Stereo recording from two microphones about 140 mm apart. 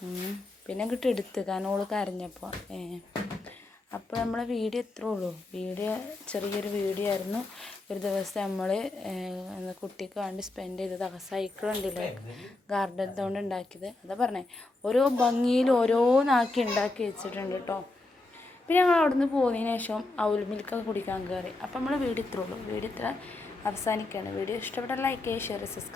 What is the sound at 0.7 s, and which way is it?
Speech, 5° left (ahead or behind).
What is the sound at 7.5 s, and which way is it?
Speech, centre (ahead or behind).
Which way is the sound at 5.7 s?
10° left (ahead or behind).